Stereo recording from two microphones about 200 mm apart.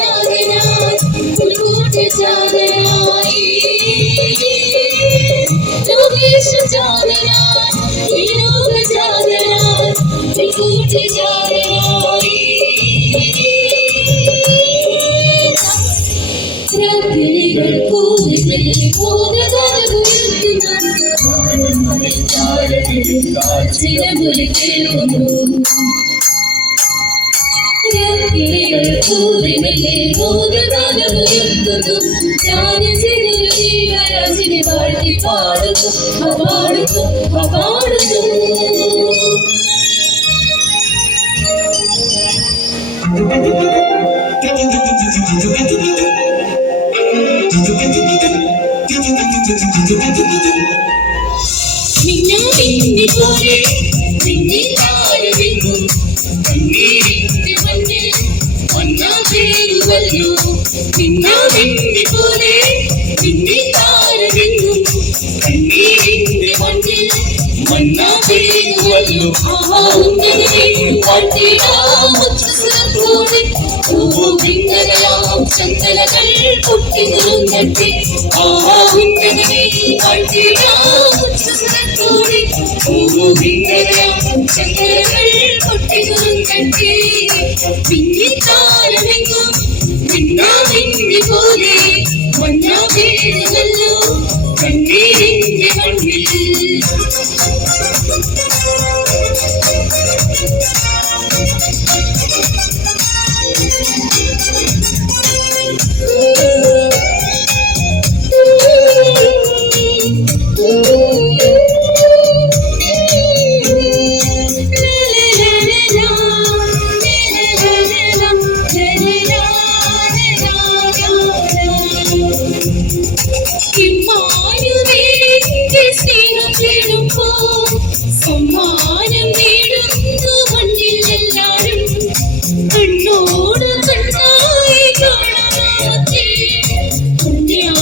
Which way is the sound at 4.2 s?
30° left (ahead or behind).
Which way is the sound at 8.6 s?
35° left (ahead or behind).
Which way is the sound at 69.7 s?
30° left (ahead or behind).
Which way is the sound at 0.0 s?
40° left (ahead or behind).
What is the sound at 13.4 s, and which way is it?
Music, 30° left (ahead or behind).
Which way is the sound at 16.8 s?
25° left (ahead or behind).